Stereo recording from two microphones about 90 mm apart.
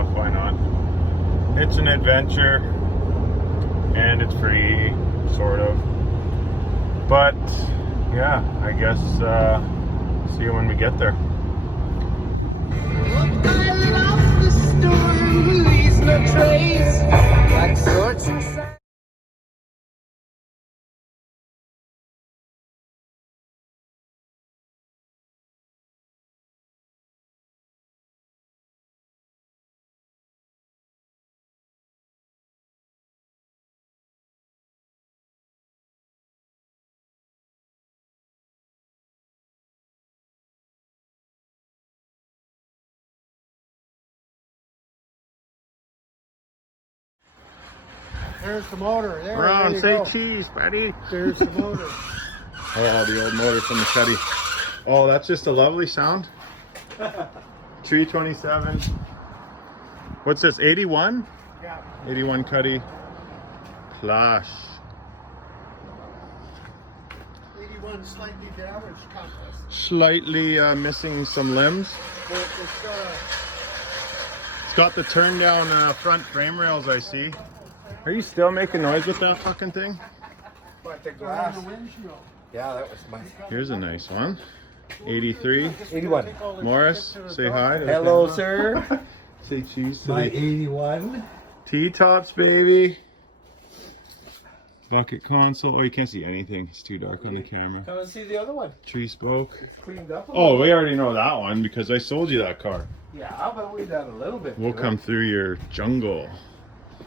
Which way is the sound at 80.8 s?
15° right (ahead or behind).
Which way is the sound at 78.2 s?
20° right (ahead or behind).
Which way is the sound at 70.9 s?
20° right (ahead or behind).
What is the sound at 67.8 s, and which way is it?
Speech, 15° right (ahead or behind).